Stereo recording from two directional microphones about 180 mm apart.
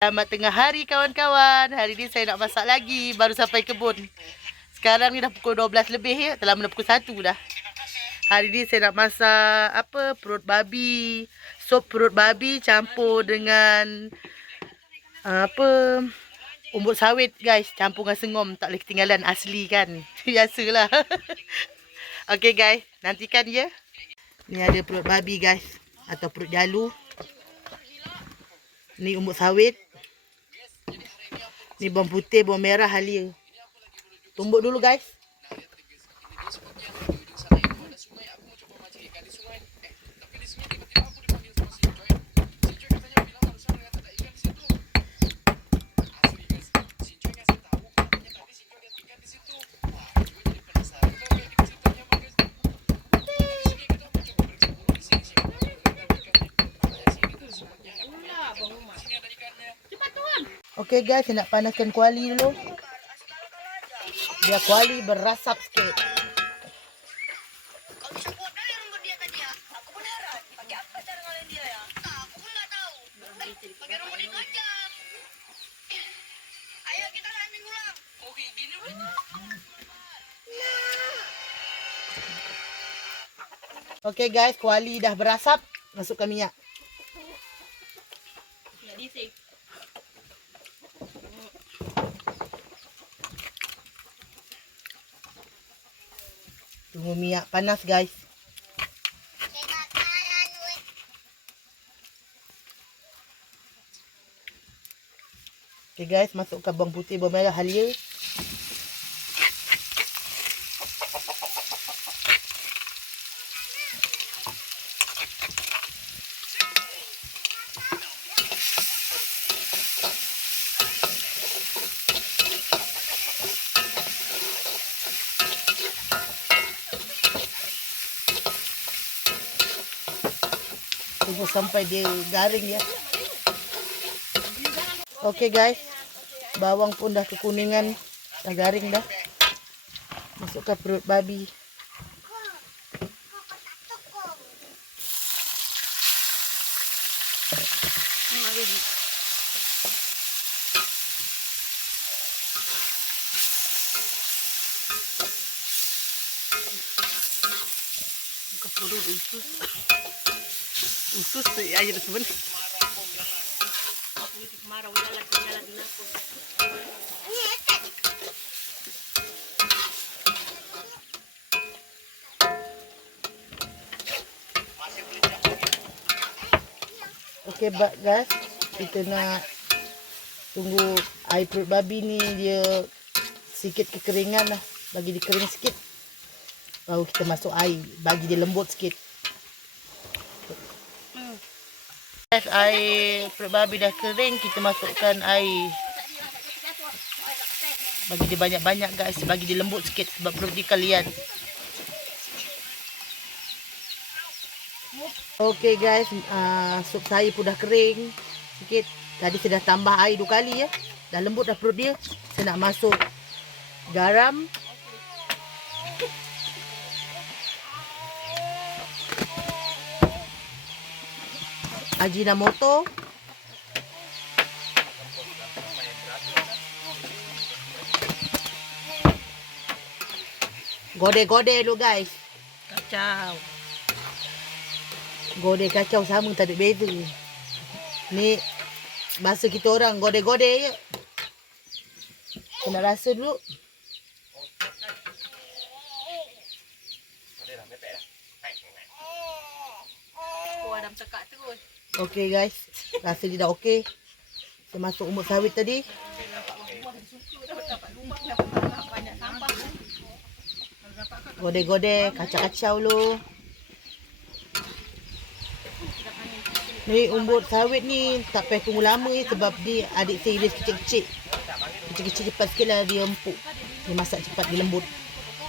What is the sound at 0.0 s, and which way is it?
Speech, 5° right (ahead or behind).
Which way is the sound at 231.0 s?
45° left (ahead or behind).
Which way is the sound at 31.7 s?
40° left (ahead or behind).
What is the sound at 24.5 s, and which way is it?
Speech, 40° left (ahead or behind).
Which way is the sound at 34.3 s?
30° left (ahead or behind).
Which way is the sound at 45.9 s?
10° right (ahead or behind).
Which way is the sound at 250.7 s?
25° right (ahead or behind).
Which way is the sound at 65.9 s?
30° right (ahead or behind).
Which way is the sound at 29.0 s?
40° left (ahead or behind).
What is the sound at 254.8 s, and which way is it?
Speech, 45° left (ahead or behind).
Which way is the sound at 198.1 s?
Centre (ahead or behind).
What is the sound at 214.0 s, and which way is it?
Speech, 40° left (ahead or behind).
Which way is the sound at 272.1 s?
45° left (ahead or behind).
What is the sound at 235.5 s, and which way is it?
Speech, 45° left (ahead or behind).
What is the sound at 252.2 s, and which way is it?
Speech, 45° left (ahead or behind).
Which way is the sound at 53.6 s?
15° right (ahead or behind).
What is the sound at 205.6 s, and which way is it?
Speech, 45° left (ahead or behind).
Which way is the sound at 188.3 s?
40° left (ahead or behind).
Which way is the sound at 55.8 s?
15° right (ahead or behind).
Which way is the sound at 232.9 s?
Centre (ahead or behind).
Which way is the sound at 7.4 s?
45° right (ahead or behind).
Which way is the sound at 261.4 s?
45° left (ahead or behind).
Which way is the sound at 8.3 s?
10° right (ahead or behind).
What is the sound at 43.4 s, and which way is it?
Knock, 10° right (ahead or behind).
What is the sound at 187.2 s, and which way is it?
Stir, 40° left (ahead or behind).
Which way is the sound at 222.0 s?
45° left (ahead or behind).